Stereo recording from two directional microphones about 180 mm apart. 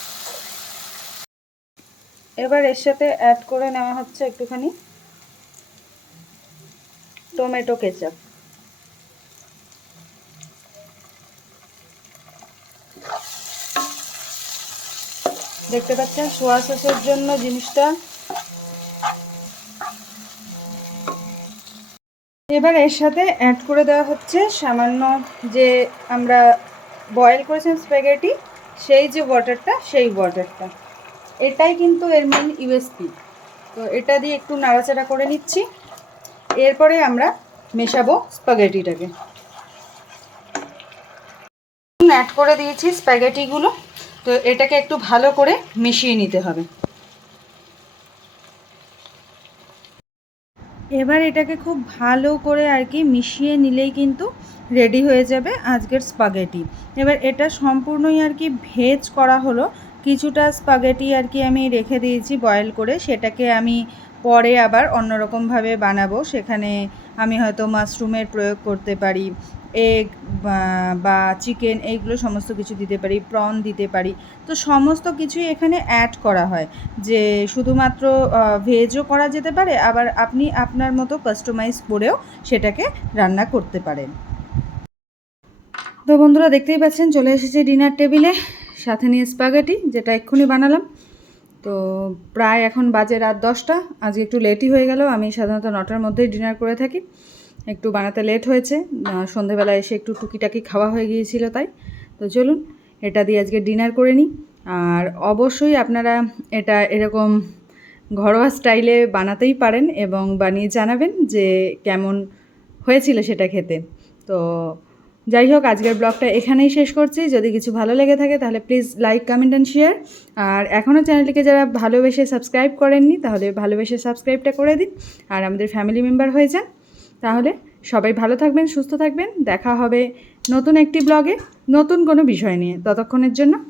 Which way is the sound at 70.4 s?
10° left (ahead or behind).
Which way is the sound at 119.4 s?
25° right (ahead or behind).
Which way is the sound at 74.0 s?
50° right (ahead or behind).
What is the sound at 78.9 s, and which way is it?
Speech, 10° left (ahead or behind).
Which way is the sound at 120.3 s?
15° right (ahead or behind).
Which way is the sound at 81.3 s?
10° left (ahead or behind).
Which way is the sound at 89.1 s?
10° right (ahead or behind).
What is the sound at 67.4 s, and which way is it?
A woman's voice, 25° left (ahead or behind).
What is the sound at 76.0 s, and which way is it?
Speech, 5° left (ahead or behind).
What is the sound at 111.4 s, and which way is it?
Speech, 10° right (ahead or behind).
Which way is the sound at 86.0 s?
10° right (ahead or behind).